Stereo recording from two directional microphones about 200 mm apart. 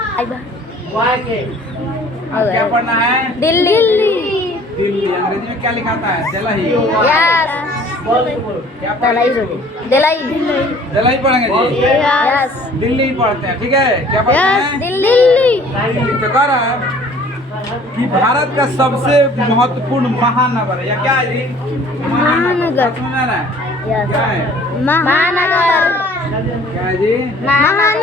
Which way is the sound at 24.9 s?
10° left (ahead or behind).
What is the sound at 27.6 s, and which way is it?
Speech, 15° left (ahead or behind).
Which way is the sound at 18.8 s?
30° right (ahead or behind).